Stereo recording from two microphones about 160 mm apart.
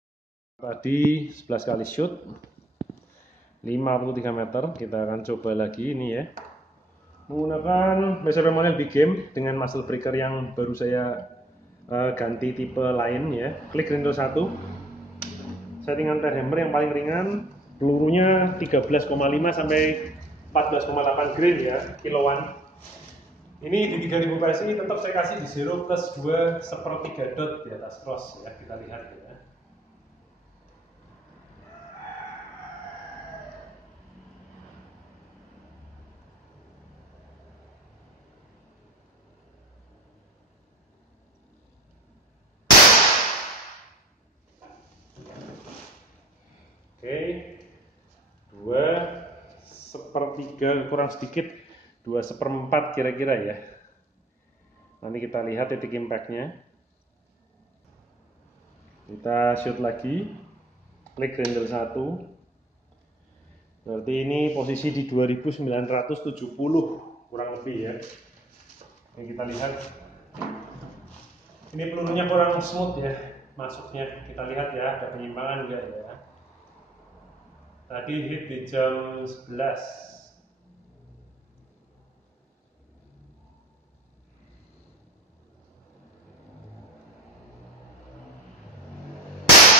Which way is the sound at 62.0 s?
10° left (ahead or behind).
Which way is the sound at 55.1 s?
15° left (ahead or behind).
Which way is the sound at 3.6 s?
15° left (ahead or behind).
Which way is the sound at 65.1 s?
40° left (ahead or behind).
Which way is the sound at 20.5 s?
45° left (ahead or behind).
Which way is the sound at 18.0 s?
45° left (ahead or behind).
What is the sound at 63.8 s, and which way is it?
Speech, 5° left (ahead or behind).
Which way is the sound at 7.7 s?
15° left (ahead or behind).